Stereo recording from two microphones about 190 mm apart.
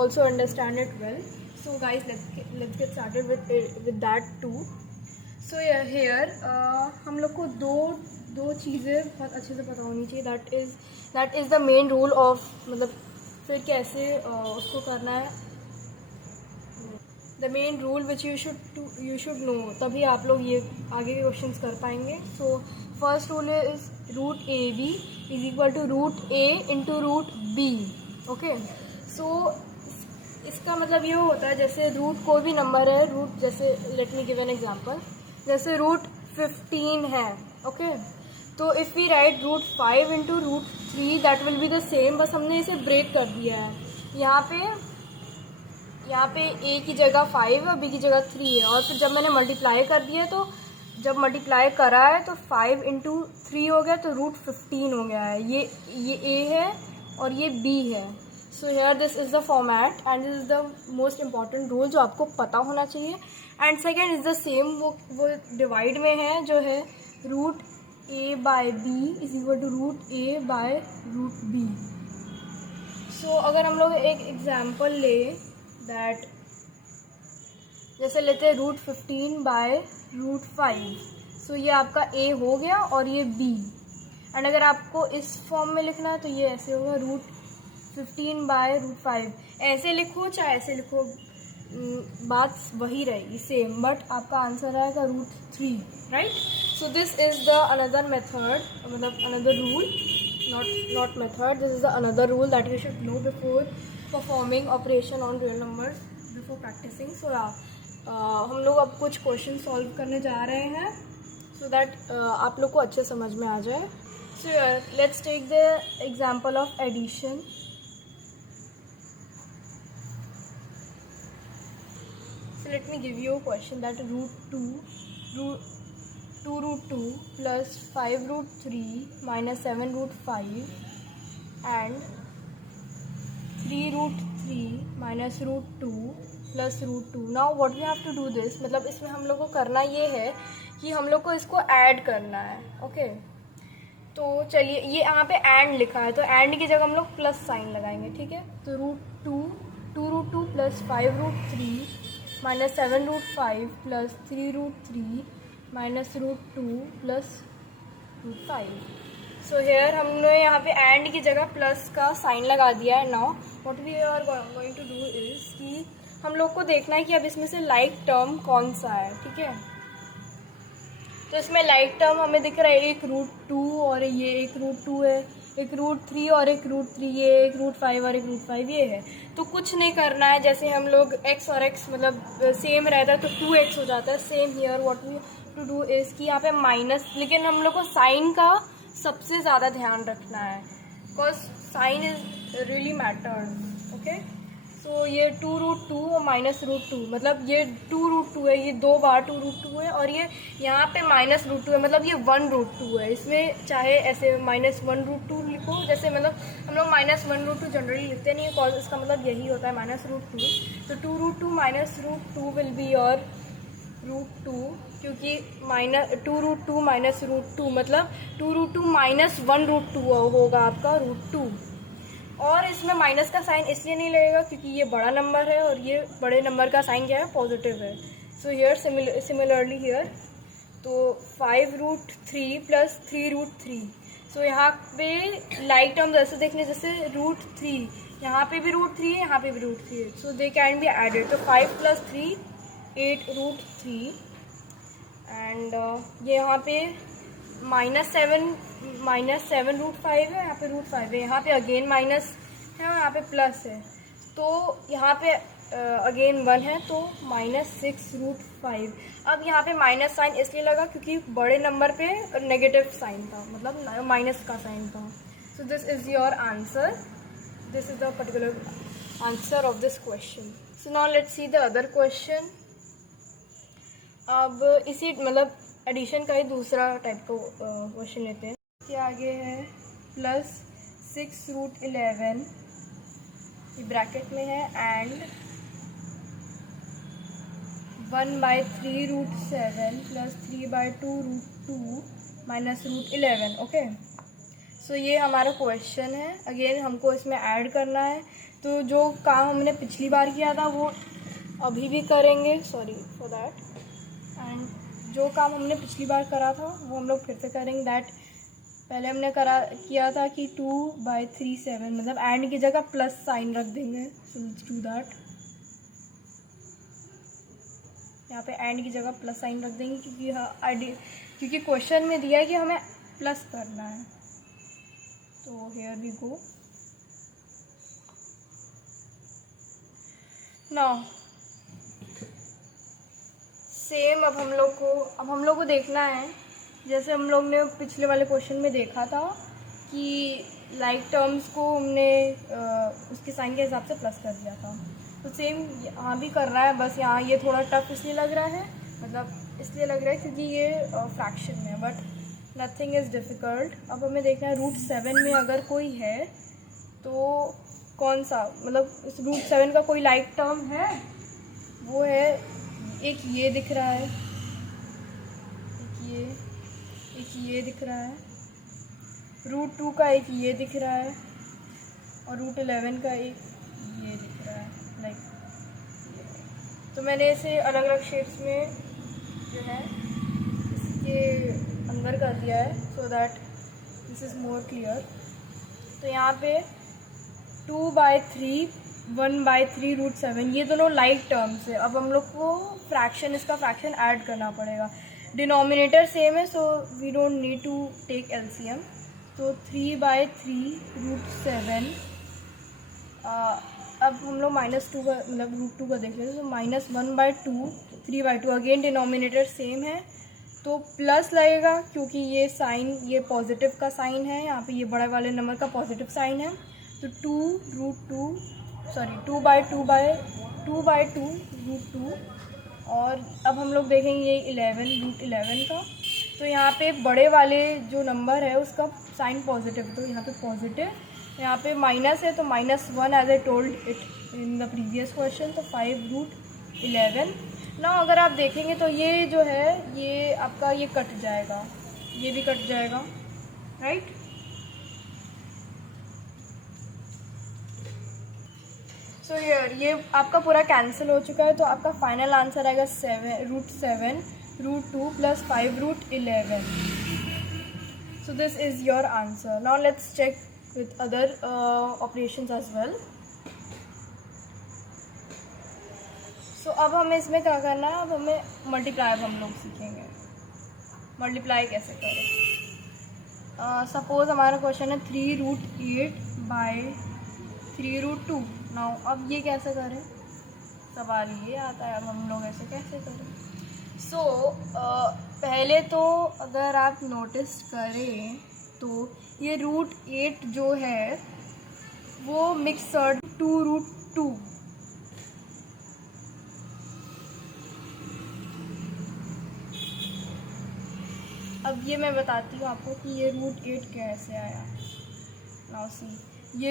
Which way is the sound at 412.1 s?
35° left (ahead or behind).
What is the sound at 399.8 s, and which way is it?
A woman's voice, 35° left (ahead or behind).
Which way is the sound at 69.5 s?
25° left (ahead or behind).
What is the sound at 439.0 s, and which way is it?
A woman's voice, 35° left (ahead or behind).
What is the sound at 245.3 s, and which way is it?
A woman's voice, 35° left (ahead or behind).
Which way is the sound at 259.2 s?
40° left (ahead or behind).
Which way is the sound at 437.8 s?
35° left (ahead or behind).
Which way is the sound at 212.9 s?
30° left (ahead or behind).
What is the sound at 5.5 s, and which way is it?
Speech, 45° left (ahead or behind).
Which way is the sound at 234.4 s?
30° left (ahead or behind).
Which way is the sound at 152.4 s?
20° left (ahead or behind).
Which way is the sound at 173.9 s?
35° left (ahead or behind).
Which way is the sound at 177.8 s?
30° left (ahead or behind).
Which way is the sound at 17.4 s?
30° left (ahead or behind).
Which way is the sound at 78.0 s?
20° left (ahead or behind).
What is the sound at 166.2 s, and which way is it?
A woman's voice, 30° left (ahead or behind).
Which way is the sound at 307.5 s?
40° left (ahead or behind).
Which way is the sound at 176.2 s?
30° left (ahead or behind).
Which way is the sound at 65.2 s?
45° left (ahead or behind).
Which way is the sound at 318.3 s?
40° left (ahead or behind).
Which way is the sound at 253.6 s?
40° left (ahead or behind).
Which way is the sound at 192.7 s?
25° left (ahead or behind).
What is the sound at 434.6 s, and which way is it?
A woman's voice, 40° left (ahead or behind).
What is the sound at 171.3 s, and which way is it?
A woman's voice, 35° left (ahead or behind).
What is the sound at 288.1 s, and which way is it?
A woman's voice, 40° left (ahead or behind).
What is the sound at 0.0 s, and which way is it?
A woman's voice, 30° left (ahead or behind).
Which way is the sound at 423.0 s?
35° left (ahead or behind).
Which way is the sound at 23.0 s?
20° left (ahead or behind).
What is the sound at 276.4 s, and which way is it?
A woman's voice, 45° left (ahead or behind).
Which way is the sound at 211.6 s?
40° left (ahead or behind).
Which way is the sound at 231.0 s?
35° left (ahead or behind).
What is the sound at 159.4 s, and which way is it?
A woman's voice, 30° left (ahead or behind).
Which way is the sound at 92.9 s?
35° left (ahead or behind).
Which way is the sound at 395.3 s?
40° left (ahead or behind).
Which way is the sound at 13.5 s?
30° left (ahead or behind).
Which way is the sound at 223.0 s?
35° left (ahead or behind).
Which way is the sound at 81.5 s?
20° left (ahead or behind).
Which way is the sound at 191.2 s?
45° left (ahead or behind).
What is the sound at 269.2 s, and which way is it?
A woman's voice, 35° left (ahead or behind).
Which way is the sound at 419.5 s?
35° left (ahead or behind).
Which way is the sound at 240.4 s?
45° left (ahead or behind).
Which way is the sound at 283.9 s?
40° left (ahead or behind).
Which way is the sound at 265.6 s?
45° left (ahead or behind).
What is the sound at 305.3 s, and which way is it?
A woman's voice, 35° left (ahead or behind).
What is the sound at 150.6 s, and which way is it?
A woman's voice, 20° left (ahead or behind).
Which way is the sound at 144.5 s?
40° left (ahead or behind).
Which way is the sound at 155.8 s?
25° left (ahead or behind).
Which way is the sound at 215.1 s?
45° left (ahead or behind).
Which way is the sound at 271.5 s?
55° left (ahead or behind).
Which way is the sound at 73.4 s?
30° left (ahead or behind).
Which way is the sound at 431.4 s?
35° left (ahead or behind).